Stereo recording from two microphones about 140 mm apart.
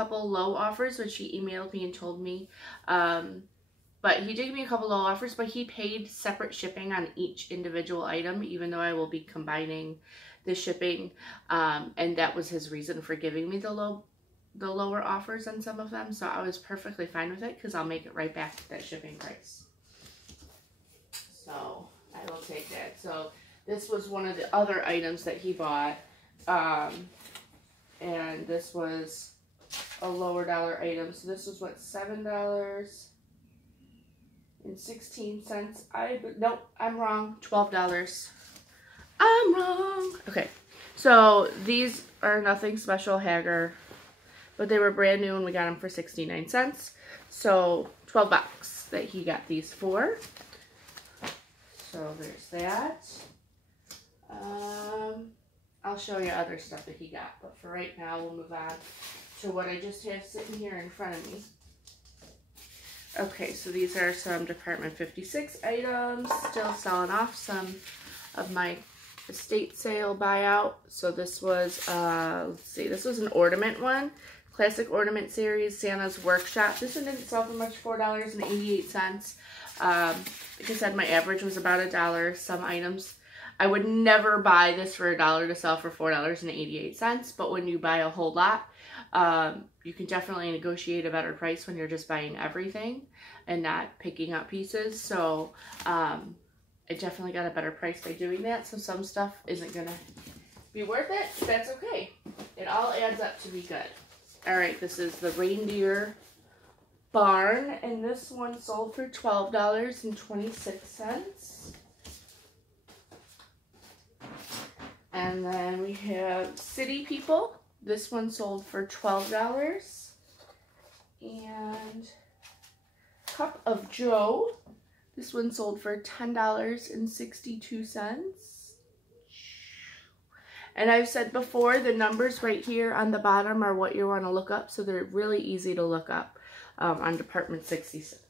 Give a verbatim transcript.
couple low offers, which he emailed me and told me. Um, but he did give me a couple low offers, but he paid separate shipping on each individual item, even though I will be combining the shipping. Um, and that was his reason for giving me the low, the lower offers on some of them. So I was perfectly fine with it because I'll make it right back to that shipping price. So I will take that. So this was one of the other items that he bought. Um, and this was a lower dollar item. So this was what, seven dollars and sixteen cents. I, nope, I'm wrong. twelve dollars. I'm wrong. Okay. So these are nothing special Haggar, but they were brand new and we got them for sixty-nine cents. So twelve bucks that he got these for. So there's that. Um, I'll show you other stuff that he got, but for right now we'll move on to what I just have sitting here in front of me. Okay, so these are some Department fifty-six items, still selling off some of my estate sale buyout. So this was, uh, let's see, this was an ornament one, classic ornament series, Santa's Workshop. This one didn't sell for much, four dollars and eighty-eight cents. Um, like I said, my average was about a dollar. Some items, I would never buy this for a dollar to sell for four dollars and eighty-eight cents, but when you buy a whole lot, um, you can definitely negotiate a better price when you're just buying everything and not picking up pieces. So um, I definitely got a better price by doing that. So some stuff isn't going to be worth it. That's okay. It all adds up to be good. All right, this is the Reindeer Barn, and this one sold for twelve dollars and twenty-six cents. And then we have City People. This one sold for twelve dollars. And Cup of Joe. This one sold for ten dollars and sixty-two cents. And I've said before, the numbers right here on the bottom are what you want to look up. So they're really easy to look up um, on Department sixty-six.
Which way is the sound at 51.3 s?
Centre (ahead or behind).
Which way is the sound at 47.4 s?
10° right (ahead or behind).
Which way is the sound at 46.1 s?
Centre (ahead or behind).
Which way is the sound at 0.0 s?
Centre (ahead or behind).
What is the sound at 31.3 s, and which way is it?
Speech, 10° left (ahead or behind).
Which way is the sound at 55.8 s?
15° left (ahead or behind).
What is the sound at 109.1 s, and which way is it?
Speech, 5° right (ahead or behind).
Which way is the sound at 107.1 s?
Centre (ahead or behind).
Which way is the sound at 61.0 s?
10° left (ahead or behind).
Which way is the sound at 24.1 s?
5° left (ahead or behind).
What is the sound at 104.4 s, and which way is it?
Speech, 5° right (ahead or behind).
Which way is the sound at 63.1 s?
Centre (ahead or behind).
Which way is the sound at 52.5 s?
20° left (ahead or behind).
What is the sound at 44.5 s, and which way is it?
Speech, 5° left (ahead or behind).